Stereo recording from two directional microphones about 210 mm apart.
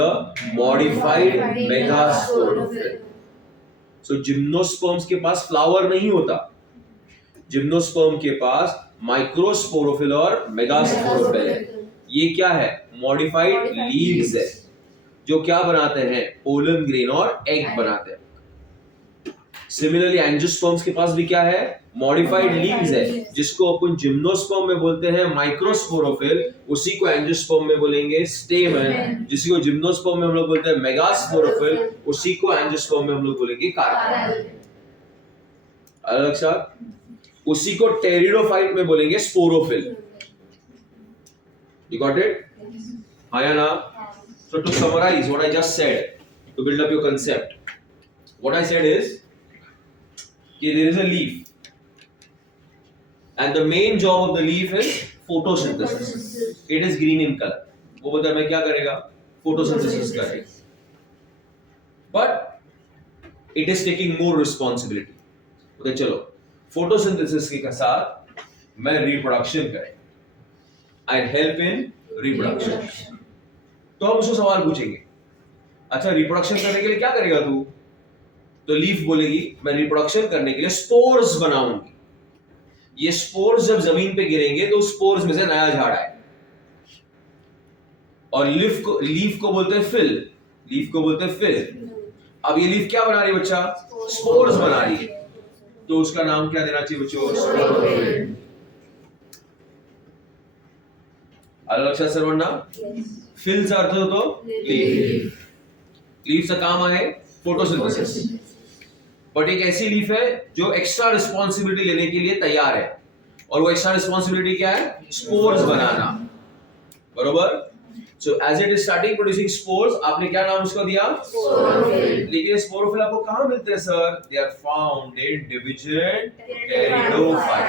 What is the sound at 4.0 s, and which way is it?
Speech, 20° right (ahead or behind).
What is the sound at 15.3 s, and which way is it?
Speech, 25° right (ahead or behind).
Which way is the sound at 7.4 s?
20° right (ahead or behind).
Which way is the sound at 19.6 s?
20° right (ahead or behind).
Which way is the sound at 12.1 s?
20° right (ahead or behind).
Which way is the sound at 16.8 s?
25° right (ahead or behind).